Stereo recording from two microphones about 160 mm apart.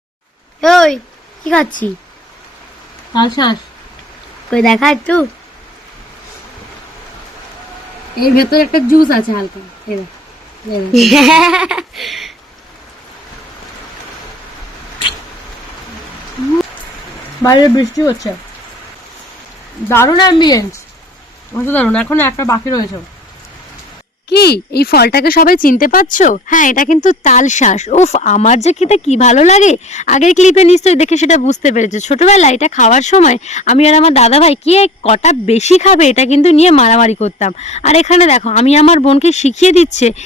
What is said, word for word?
ওই কি খাচ্ছি? শ্বাস কই দেখা একটু। এর ভেতর একটা জুস আছে হালকা। বাইরে বৃষ্টি হচ্ছে, দারুণ অ্যাম্বিয়েন্স, দারুণ। এখন একটা বাকি রয়েছে। কি এই ফলটাকে সবাই চিনতে পারছো? হ্যাঁ, এটা কিন্তু তালশাঁস। উফ, আমার যে খেতে কি ভালো লাগে। আগের ক্লিপে নিশ্চয়ই দেখে সেটা বুঝতে পেরেছো। ছোটবেলায় এটা খাওয়ার সময় আমি আর আমার দাদা ভাই কে কটা বেশি খাবে এটা কিন্তু নিয়ে মারামারি করতাম। আর এখানে দেখো আমি আমার বোনকে শিখিয়ে দিচ্ছে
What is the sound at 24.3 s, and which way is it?
Speech, 90° left.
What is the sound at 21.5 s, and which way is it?
Speech, 10° left (ahead or behind).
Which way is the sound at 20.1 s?
25° left (ahead or behind).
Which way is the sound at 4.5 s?
Centre (ahead or behind).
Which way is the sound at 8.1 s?
75° left (ahead or behind).